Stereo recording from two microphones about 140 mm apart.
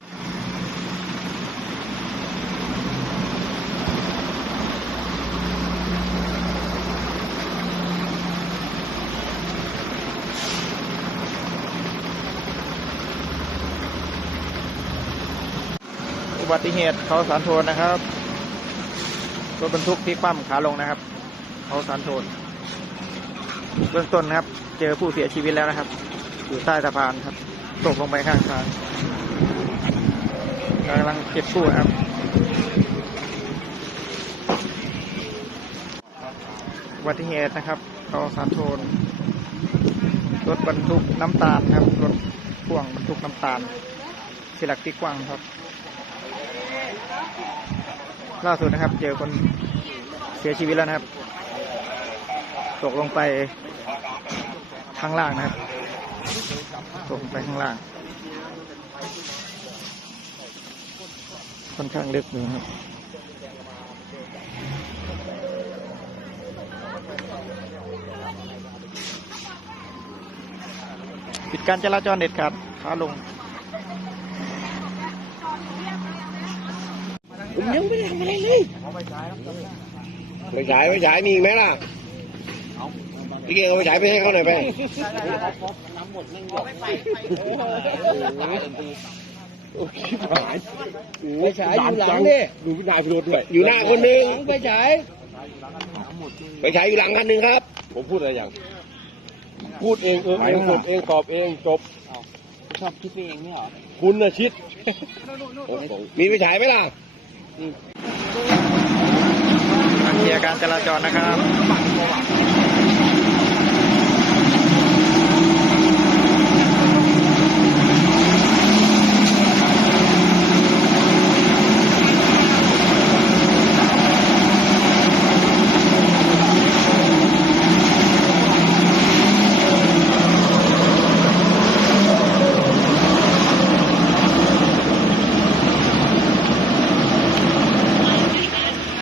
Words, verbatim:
อุบัติเหตุเขาสารโทนนะครับรถบรรทุกพลิกคว่ำขาลงนะครับเขาสารโทนเบื้องต้นนะครับเจอผู้เสียชีวิตแล้วนะครับอยู่ใต้สะพานครับตกลงไปข้างทางกำลังเก็บกู้ครับอุบัติเหตุนะครับเขาสารโทนรถบรรทุกน้ำตาลครับรถพ่วงบรรทุกน้ำตาลเสียหลักพลิกคว่ำครับล่าสุดนะครับเจอคนเสียชีวิตแล้วนะครับตกลงไปข้างล่างนะครับตกลงไปข้างล่างค่อนข้างลึกอยู่ครับปิดการจราจรเด็ดขาดขาลงผมยังไม่ได้ทำอะไรเลยไปฉายไปฉายมีไหมล่ะพี่เก่งเอาไปฉายไปให้เขาหน่อยไปโอ้ยหายไปฉายอยู่หลังนี่ดูหน้าพี่รถด้วยอยู่หน้าคนหนึ่งไปฉายไปฉายอยู่หลังคันหนึ่งครับผมพูดอะไรอย่างพูดเองเออเองพูดเองตอบเองจบชอบคิดเองนี่หรอคุณน่ะชิดมีไปฉายไหมล่ะเคลียร์การจราจรนะครับ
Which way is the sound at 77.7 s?
90° right.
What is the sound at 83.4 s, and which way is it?
Speech, 75° left (ahead or behind).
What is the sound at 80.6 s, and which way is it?
Speech, 85° left.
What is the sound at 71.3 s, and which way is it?
Speech, centre (ahead or behind).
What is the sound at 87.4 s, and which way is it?
Speech, 50° right (ahead or behind).